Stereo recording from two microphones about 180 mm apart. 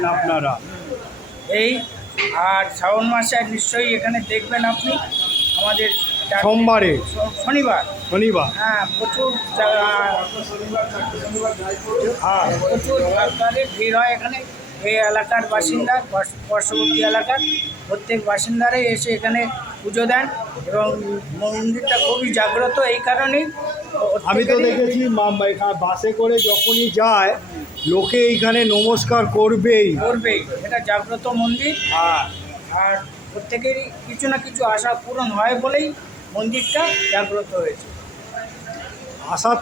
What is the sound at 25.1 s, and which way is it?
A man's voice, 25° left (ahead or behind).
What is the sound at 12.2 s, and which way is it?
Speech, 25° left (ahead or behind).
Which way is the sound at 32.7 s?
45° left (ahead or behind).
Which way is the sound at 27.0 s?
15° left (ahead or behind).